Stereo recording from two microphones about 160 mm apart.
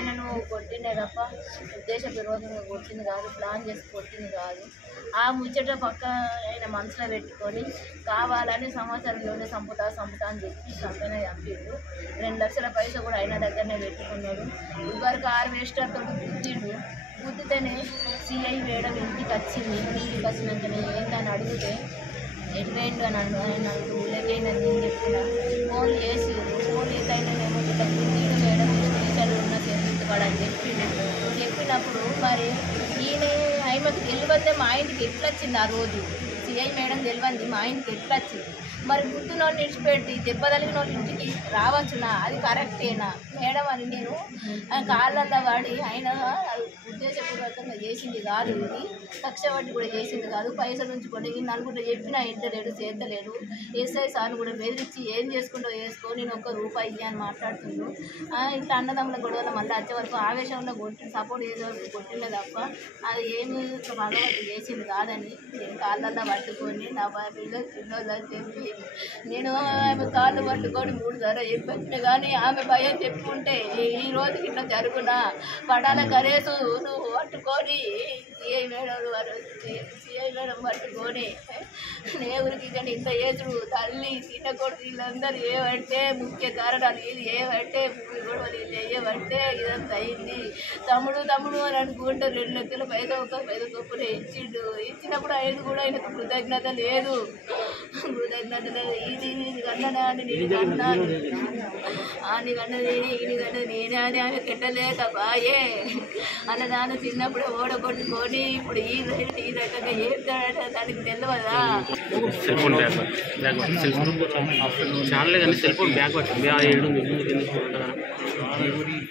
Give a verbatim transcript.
నేను కొట్టినే తప్ప ఉద్దేశపూర్వకంగా కొట్టింది కాదు, ప్లాన్ చేసి కొట్టింది కాదు. ఆ ముచ్చట పక్క ఆయన మనసులో పెట్టుకొని కావాలని సంవత్సరంలోనే చంపుతా చంపుతా అని చెప్పి చంపైనా చంపిండు. రెండు లక్షల పైసలు కూడా ఆయన దగ్గరనే పెట్టుకున్నాడు. ఇవరకు ఆరు వేస్టర్తో గుద్దిండు. గుద్దితేనే సిఐ వేయడం ఇంటికి వచ్చింది. ఇంటికి వచ్చినాకనే ఏంటని అడిగితే ఎటు వేయండు అని అన్నాడు. ఆయన నాకు ఊళ్ళకేందని నేను చెప్పిన ఫోన్ చేసి ఫోన్ చేసి అయినానేమో ఇట్లా గుద్దిండు మేడం స్టేషన్లో ఉన్న సెంటర్ కాడ అని చెప్పిండు. చెప్పినప్పుడు మరి ఈయన ఆయనకు తెలియదే మా ఇంటికి ఎట్లా వచ్చింది ఆ రోజు, సిఐ మేడం తెలియంది మా ఇంటికి ఎట్లా వచ్చింది. మరి గుర్తు నోళ్ళు విడిచిపెట్టి దెబ్బ తగిలిన వాళ్ళు ఇంటికి రావచ్చునా, అది కరెక్టేనా మేడం అని నేను కాళ్ళల్లో పడి ఆయన ఉద్దేశపూర్వకంగా చేసింది కాదు, ఇది కక్ష పట్టి కూడా చేసింది కాదు, పైసల నుంచి కూడా నలుగురు చెప్పినా ఇంటలేడు చేద్దలేడు. ఎస్ఐ సార్ని కూడా బెదిరించి ఏం చేసుకుంటూ వేసుకో నేను ఒక్క రూపాయి ఇయ్య అని మాట్లాడుతుండ్రు. ఇట్లా అన్నదమ్ముల గొడవలు మళ్ళీ వచ్చే వరకు ఆవేశంలో కొట్టి సపోర్ట్ చేసే వరకు కొట్టిలే తప్ప అది ఏమి భగవతి చేసింది కాదని నేను కాళ్ళల్లో పట్టుకొని నా పిల్లలు పిల్లలు చెప్పి నేను ఆమె కాళ్ళు పట్టుకొని మూడు సార్లు చెప్పిన కానీ ఆమె భయం చెప్పుకుంటే ఈ రోజుకి ఇట్లా జరుగునా పడాల గణేసు నువ్వు పట్టుకొని సిఐ మేడం సిఐ మేడం పట్టుకొని నేవురికి కానీ ఇంత ఏసుడు తల్లి తినకూడదు వీళ్ళందరూ ఏమంటే ముఖ్య కారణాలు వీళ్ళు ఏమంటే భూమి గొడవలు వీళ్ళు ఏమంటే ఇదంతా అయింది. తమ్ముడు తమ్ముడు అని అనుకుంటే రెండు లక్షల పైద ఒక పైద చొప్పున ఇచ్చిండు. ఇచ్చినప్పుడు ఆయన కూడా ఆయనకు కృతజ్ఞత లేదు, కృతజ్ఞత లేదు. ఇది ఇది కన్నా అని నేను అన్నాను, అని కన్నది ఇది కన్నది నేనే అని ఆమె కెట్టలేక బాయే అన్న నాన్న చిన్నప్పుడు ఓడగొట్టుకొని ఇప్పుడు ఈ ఈ రకంగా ఏం దానికి తెలియదా. సెల్ ఫోన్ బ్యాగ్ చాలా సెల్ ఫోన్ బ్యాగ్ వచ్చింది.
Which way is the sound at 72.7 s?
35° right (ahead or behind).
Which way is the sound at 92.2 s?
35° right (ahead or behind).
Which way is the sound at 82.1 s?
35° right (ahead or behind).